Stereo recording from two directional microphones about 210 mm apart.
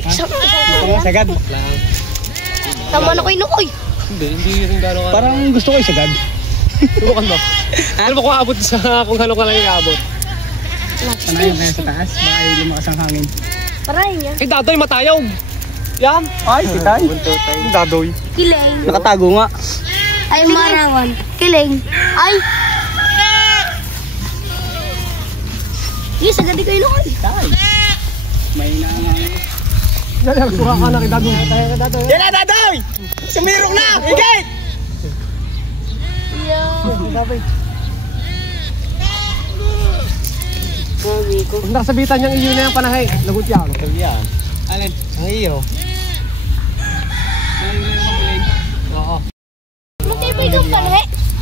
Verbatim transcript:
Sagad. Tama na ko inukoy. Hindi, hindi rin gano'n ka. Parang gusto ko yung sagad. Subukan mo. Ano ba kung aabot sa kung gano'n ka lang yung aabot? Panayon kayo sa taas. Baka yung lumakas ang hangin. Parayin yan. Eh, dadoy matayog. Yan. Ay, kitay. Dadoy. Kiling. Nakatago nga. Ay, marawan. Kiling. Ay. Yes, agad di kayo inukoy. Kitay. May nangangin. Yan, suka ka na kay Dadoy. Yan na, Dadoy! Sumirong na! Higit! Dadoy. Kung nakasabitan niyang iyo na yung panahay, lagot yan. Lagot yan. Alin? Ang iyo. Oo. Matibay kang panahay?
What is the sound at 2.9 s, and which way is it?
Speech, 10° right (ahead or behind).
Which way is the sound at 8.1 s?
30° left (ahead or behind).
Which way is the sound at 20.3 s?
55° left (ahead or behind).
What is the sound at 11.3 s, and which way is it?
Speech, 55° right (ahead or behind).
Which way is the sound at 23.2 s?
10° right (ahead or behind).